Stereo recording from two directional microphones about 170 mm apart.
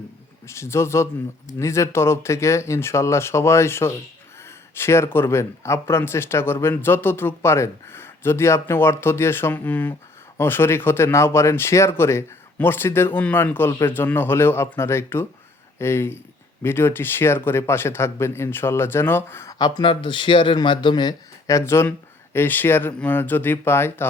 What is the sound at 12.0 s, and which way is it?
Speech, 15° left (ahead or behind).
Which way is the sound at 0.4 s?
15° left (ahead or behind).